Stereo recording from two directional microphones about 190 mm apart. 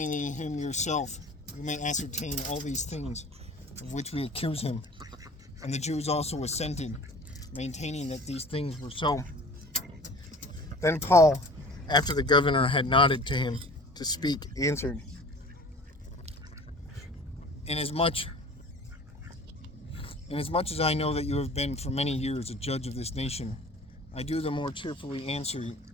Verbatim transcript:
him yourself, you may ascertain all these things of which we accuse him. And the Jews also assented, maintaining that these things were so. Then Paul, after the governor had nodded to him to speak, answered, Inasmuch, inasmuch as I know that you have been for many years a judge of this nation, I do the more cheerfully answer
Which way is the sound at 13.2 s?
25° left (ahead or behind).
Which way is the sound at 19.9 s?
30° left (ahead or behind).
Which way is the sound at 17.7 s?
30° left (ahead or behind).